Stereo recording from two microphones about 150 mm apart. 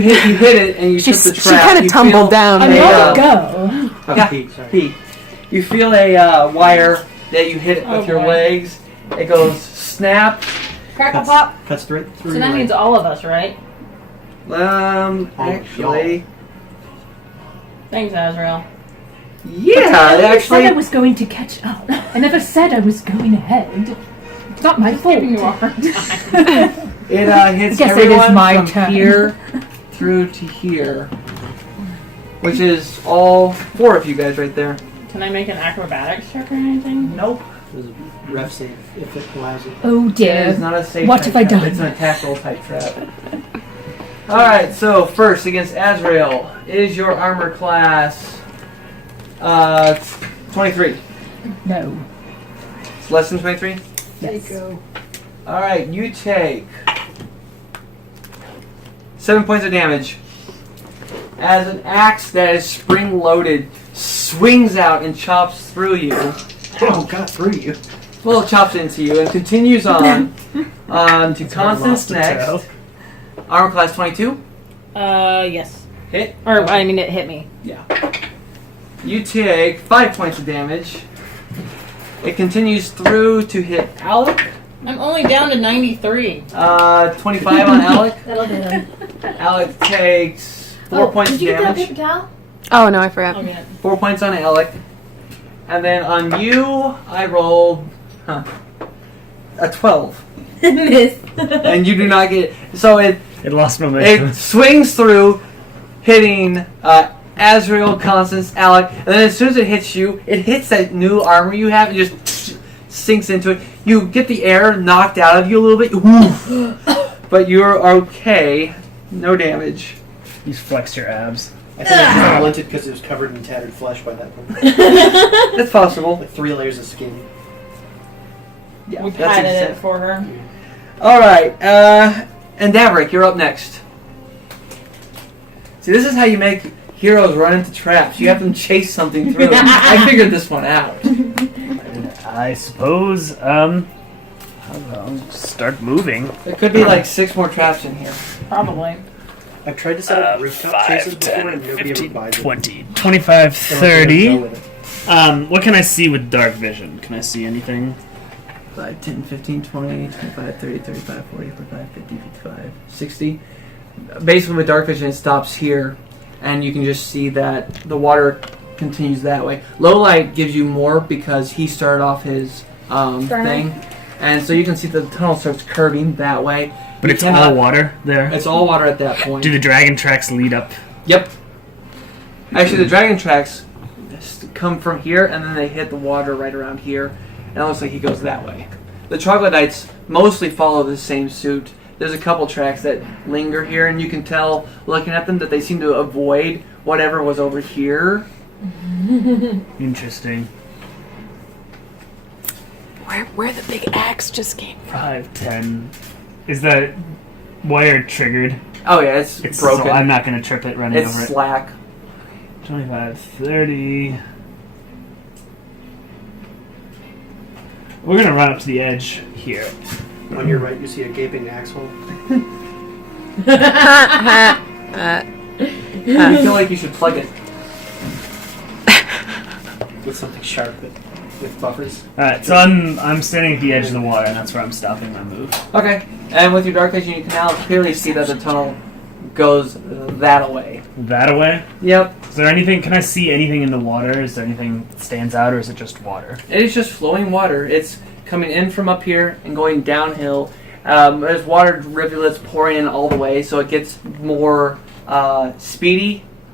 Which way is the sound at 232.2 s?
70° left (ahead or behind).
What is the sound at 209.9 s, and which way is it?
Speech, 40° left (ahead or behind).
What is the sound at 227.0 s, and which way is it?
Speech, 15° left (ahead or behind).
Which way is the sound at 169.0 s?
20° right (ahead or behind).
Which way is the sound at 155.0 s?
65° left (ahead or behind).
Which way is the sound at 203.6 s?
40° left (ahead or behind).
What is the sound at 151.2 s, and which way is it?
Speech, 60° left (ahead or behind).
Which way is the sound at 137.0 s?
80° right.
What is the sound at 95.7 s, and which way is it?
Speech, 5° right (ahead or behind).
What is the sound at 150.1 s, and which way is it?
Speech, 75° left (ahead or behind).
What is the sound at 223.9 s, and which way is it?
Speech, 10° left (ahead or behind).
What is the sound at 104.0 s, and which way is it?
Speech, centre (ahead or behind).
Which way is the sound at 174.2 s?
25° right (ahead or behind).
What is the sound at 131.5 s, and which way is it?
Speech, centre (ahead or behind).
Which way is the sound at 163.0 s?
20° right (ahead or behind).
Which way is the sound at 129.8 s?
65° right (ahead or behind).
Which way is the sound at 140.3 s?
80° right.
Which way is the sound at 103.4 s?
90° left.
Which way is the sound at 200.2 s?
90° left.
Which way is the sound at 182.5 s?
Centre (ahead or behind).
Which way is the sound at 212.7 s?
50° left (ahead or behind).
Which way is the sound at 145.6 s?
Centre (ahead or behind).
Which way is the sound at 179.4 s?
85° left.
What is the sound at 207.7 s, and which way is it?
Speech, 50° left (ahead or behind).